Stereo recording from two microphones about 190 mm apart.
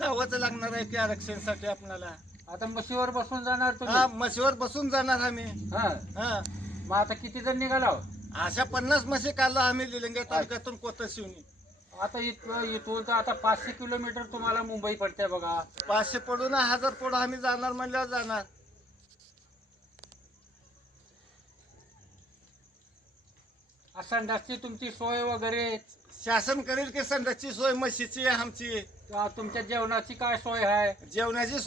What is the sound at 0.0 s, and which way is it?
A man's voice, 5° right (ahead or behind).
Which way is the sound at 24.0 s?
25° right (ahead or behind).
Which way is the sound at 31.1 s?
Centre (ahead or behind).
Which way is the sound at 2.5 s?
15° right (ahead or behind).